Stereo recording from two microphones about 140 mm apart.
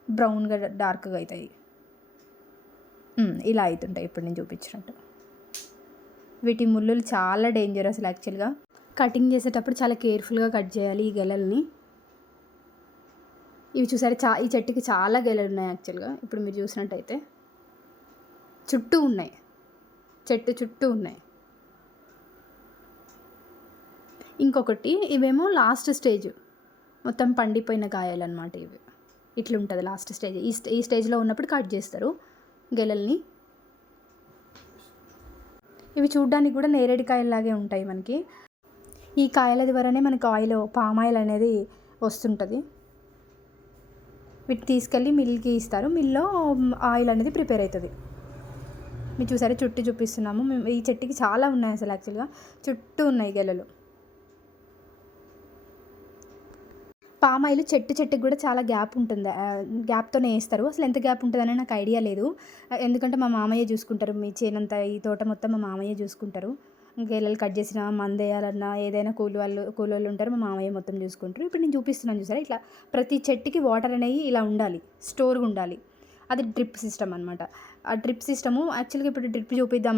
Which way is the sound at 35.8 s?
25° left (ahead or behind).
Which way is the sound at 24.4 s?
30° left (ahead or behind).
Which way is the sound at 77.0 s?
15° left (ahead or behind).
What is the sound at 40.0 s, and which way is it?
A woman's voice, 20° left (ahead or behind).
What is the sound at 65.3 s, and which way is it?
A woman's voice, 10° left (ahead or behind).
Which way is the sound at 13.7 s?
30° left (ahead or behind).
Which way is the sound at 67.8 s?
15° left (ahead or behind).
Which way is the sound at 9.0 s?
40° left (ahead or behind).